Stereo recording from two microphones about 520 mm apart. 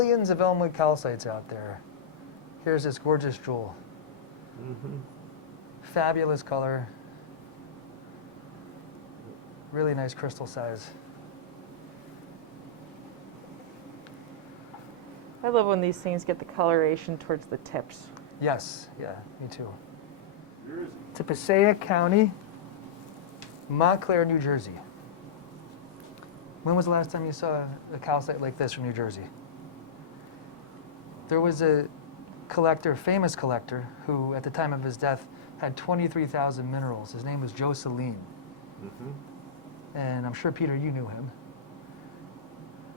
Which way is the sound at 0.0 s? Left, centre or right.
Left.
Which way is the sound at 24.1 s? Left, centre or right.
Left.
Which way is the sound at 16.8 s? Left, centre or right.
Right.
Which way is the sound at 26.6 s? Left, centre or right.
Left.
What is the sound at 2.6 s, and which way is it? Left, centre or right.
Speech, left.